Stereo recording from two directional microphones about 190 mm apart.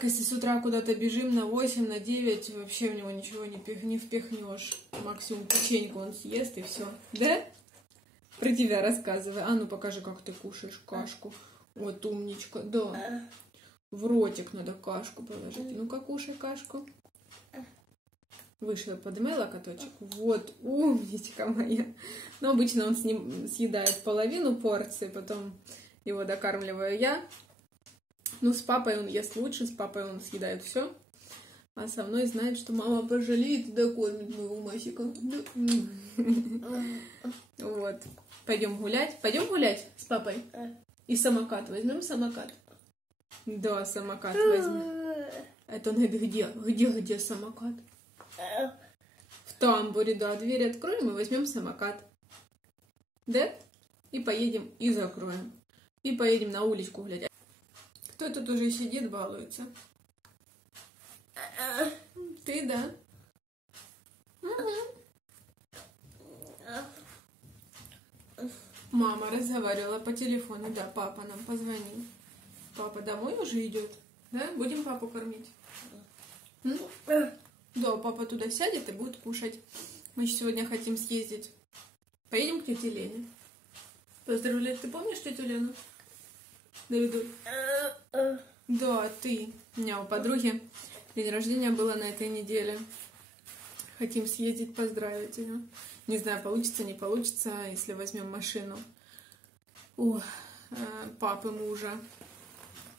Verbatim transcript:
Если с утра куда-то бежим на восемь, на девять, вообще в него ничего не, пих, не впихнешь. Максимум печеньку он съест и все. Да? Про тебя рассказывай. А ну покажи, как ты кушаешь кашку. Вот умничка. Да. В ротик надо кашку положить. Ну-ка, кушай кашку. Выше подымай локоточек. Вот, умничка моя. Но обычно он с ним съедает половину порции, потом его докармливаю я. Ну, с папой он ест лучше, с папой он съедает все. А со мной знает, что мама пожалеет и докормит моего Масика. Вот. Пойдем гулять. Пойдем гулять с папой? И самокат. Возьмем самокат? Да, самокат возьмем. Это надо где? Где, где самокат? В тамбуре, да. Дверь откроем и возьмем самокат. Да? И поедем и закроем. И поедем на уличку гулять. Кто тут уже сидит, балуется? Ты, да? Мама разговаривала по телефону. Да, папа нам позвонил. Папа домой уже идет? Да? Будем папу кормить? М? Да, папа туда сядет и будет кушать. Мы сегодня хотим съездить. Поедем к тете Лене. Поздравлять. Ты помнишь тетю Лену? Давиду? Да, ты. У меня у подруги день рождения было на этой неделе. Хотим съездить поздравить ее. Не знаю, получится, не получится, если возьмем машину у папы мужа.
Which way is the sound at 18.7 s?
25° right (ahead or behind).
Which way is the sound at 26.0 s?
15° right (ahead or behind).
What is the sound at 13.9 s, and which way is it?
A woman's voice, 20° right (ahead or behind).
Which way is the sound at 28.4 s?
15° right (ahead or behind).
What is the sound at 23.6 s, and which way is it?
Cutlery, 25° right (ahead or behind).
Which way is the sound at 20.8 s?
15° right (ahead or behind).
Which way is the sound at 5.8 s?
30° right (ahead or behind).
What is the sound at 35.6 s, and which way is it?
Speech, 10° right (ahead or behind).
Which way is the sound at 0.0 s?
15° right (ahead or behind).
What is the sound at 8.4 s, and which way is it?
A woman's voice, 20° right (ahead or behind).